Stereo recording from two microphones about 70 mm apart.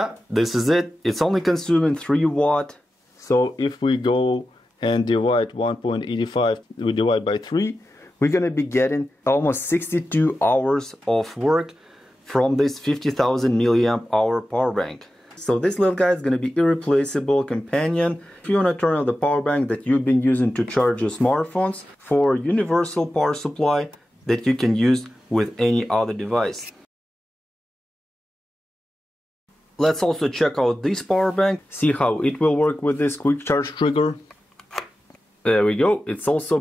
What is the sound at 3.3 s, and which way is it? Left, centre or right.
Speech, left.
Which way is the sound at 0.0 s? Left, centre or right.
Centre.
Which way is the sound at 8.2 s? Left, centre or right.
Left.